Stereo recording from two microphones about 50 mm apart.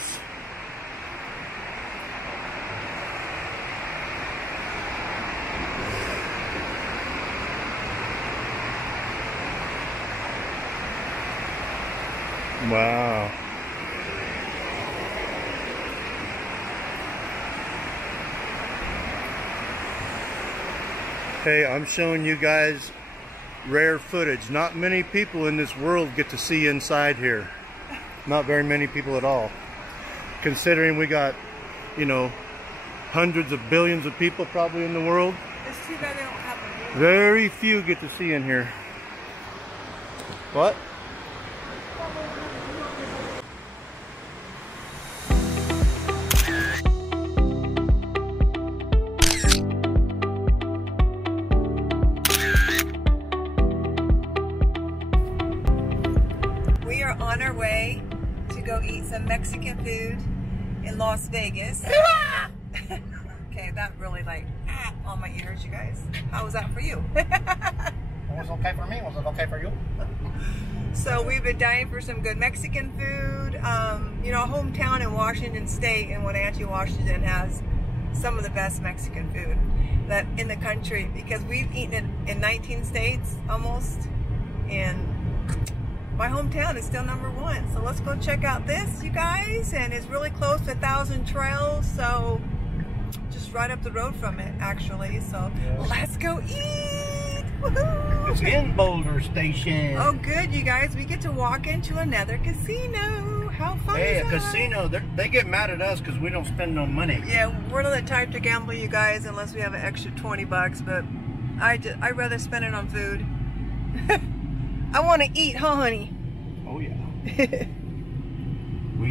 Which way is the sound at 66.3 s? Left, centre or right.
Centre.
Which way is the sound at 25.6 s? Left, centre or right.
Centre.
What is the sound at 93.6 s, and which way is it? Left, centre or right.
Speech, centre.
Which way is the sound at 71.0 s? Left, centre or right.
Centre.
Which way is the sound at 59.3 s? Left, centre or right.
Centre.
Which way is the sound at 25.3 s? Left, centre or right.
Right.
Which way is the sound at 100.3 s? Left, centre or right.
Right.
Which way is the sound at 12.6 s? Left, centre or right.
Right.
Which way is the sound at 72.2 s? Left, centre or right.
Centre.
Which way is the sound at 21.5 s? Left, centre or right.
Right.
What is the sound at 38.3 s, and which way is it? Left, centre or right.
Speech, right.